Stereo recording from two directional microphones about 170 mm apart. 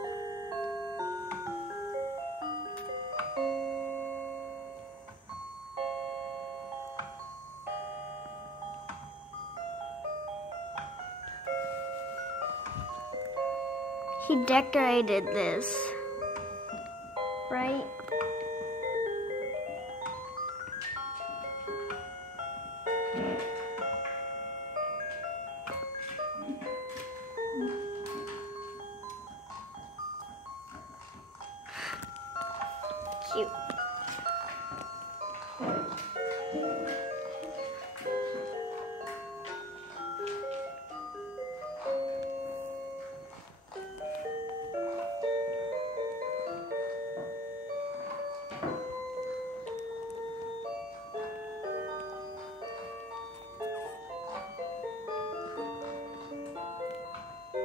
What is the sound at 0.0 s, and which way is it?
Clock, 20° right (ahead or behind).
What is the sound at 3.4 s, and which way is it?
Tubular bells, centre (ahead or behind).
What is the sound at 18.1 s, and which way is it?
Music, 50° right (ahead or behind).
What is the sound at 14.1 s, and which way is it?
Speech, 10° left (ahead or behind).